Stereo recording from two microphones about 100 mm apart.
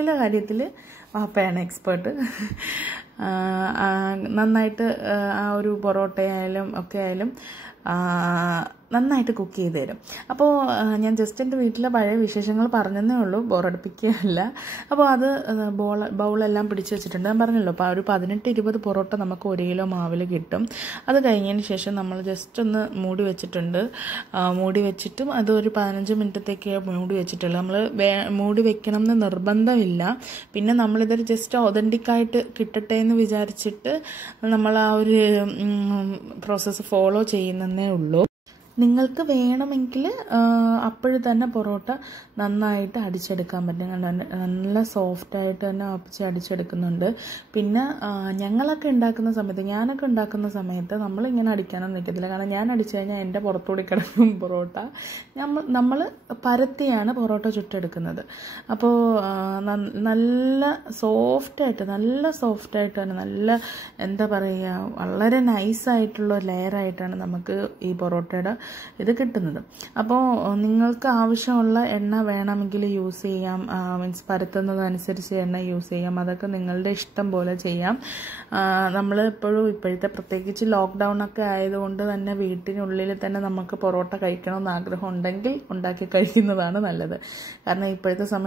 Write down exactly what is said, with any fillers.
എല്ലാ കാര്യത്തിൽ വാപ്പയാണ് എക്സ്പേർട്ട്. നന്നായിട്ട് ആ ഒരു പൊറോട്ടയായാലും ഒക്കെ ആയാലും നന്നായിട്ട് കുക്ക് ചെയ്ത് തരും. അപ്പോൾ ഞാൻ ജസ്റ്റ് എൻ്റെ വീട്ടിലെ പഴയ വിശേഷങ്ങൾ പറഞ്ഞതേ ഉള്ളൂ, ബോറടിപ്പിക്കുകയല്ല. അപ്പോൾ അത് ബോൾ ബൗളെല്ലാം പിടിച്ച് വെച്ചിട്ടുണ്ട്. ഞാൻ പറഞ്ഞല്ലോ അപ്പോൾ ഒരു പതിനെട്ട് ഇരുപത് പൊറോട്ട നമുക്ക് ഒരു കിലോ മാവിൽ കിട്ടും. അത് കഴിഞ്ഞതിന് ശേഷം നമ്മൾ ജസ്റ്റ് ഒന്ന് മൂടി വെച്ചിട്ടുണ്ട്. മൂടി വെച്ചിട്ടും അത് ഒരു പതിനഞ്ച് മിനിറ്റത്തേക്ക് മൂടി വെച്ചിട്ടുള്ളൂ. നമ്മൾ മൂടി വെക്കണം എന്ന് നിർബന്ധമില്ല. പിന്നെ നമ്മളിതൊരു ജസ്റ്റ് ഒതൻറ്റിക്കായിട്ട് കിട്ടട്ടെ എന്ന് വിചാരിച്ചിട്ട് നമ്മൾ ആ ഒരു പ്രോസസ്സ് ഫോളോ ചെയ്യുന്നതേ ഉള്ളൂ. നിങ്ങൾക്ക് വേണമെങ്കിൽ അപ്പോഴും തന്നെ പൊറോട്ട നന്നായിട്ട് അടിച്ചെടുക്കാൻ പറ്റും. നല്ല സോഫ്റ്റായിട്ട് തന്നെ അപ്പിച്ച് അടിച്ചെടുക്കുന്നുണ്ട്. പിന്നെ ഞങ്ങളൊക്കെ ഉണ്ടാക്കുന്ന സമയത്ത് ഞാനൊക്കെ ഉണ്ടാക്കുന്ന സമയത്ത് നമ്മളിങ്ങനെ അടിക്കാനൊന്നും നിൽക്കത്തില്ല. കാരണം ഞാൻ അടിച്ചു കഴിഞ്ഞാൽ എൻ്റെ പുറത്തുകൂടി കിടക്കും പൊറോട്ട. നമ്മൾ നമ്മൾ പരത്തിയാണ് പൊറോട്ട ചുട്ടെടുക്കുന്നത്. അപ്പോൾ നല്ല സോഫ്റ്റായിട്ട് നല്ല സോഫ്റ്റായിട്ട് തന്നെ നല്ല എന്താ പറയുക വളരെ നൈസായിട്ടുള്ള ലെയറായിട്ടാണ് നമുക്ക് ഈ പൊറോട്ടയുടെ ഇത് കിട്ടുന്നത്. അപ്പോൾ നിങ്ങൾക്ക് ആവശ്യമുള്ള എണ്ണ വേണമെങ്കിൽ യൂസ് ചെയ്യാം. മീൻസ് പരത്തുന്നതനുസരിച്ച് എണ്ണ യൂസ് ചെയ്യാം. അതൊക്കെ നിങ്ങളുടെ ഇഷ്ടം പോലെ ചെയ്യാം. നമ്മൾ എപ്പോഴും ഇപ്പോഴത്തെ പ്രത്യേകിച്ച് ലോക്ക്ഡൗൺ ഒക്കെ ആയതുകൊണ്ട് തന്നെ വീട്ടിനുള്ളിൽ തന്നെ നമുക്ക് പൊറോട്ട കഴിക്കണമെന്ന് ആഗ്രഹം ഉണ്ടെങ്കിൽ ഉണ്ടാക്കി കഴിക്കുന്നതാണ് നല്ലത്. കാരണം ഇപ്പോഴത്തെ സമയം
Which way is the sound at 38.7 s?
30° right (ahead or behind).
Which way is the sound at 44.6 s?
30° right (ahead or behind).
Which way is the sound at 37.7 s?
55° right (ahead or behind).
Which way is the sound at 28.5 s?
20° right (ahead or behind).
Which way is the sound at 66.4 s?
30° right (ahead or behind).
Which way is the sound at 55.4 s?
25° right (ahead or behind).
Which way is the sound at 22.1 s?
15° right (ahead or behind).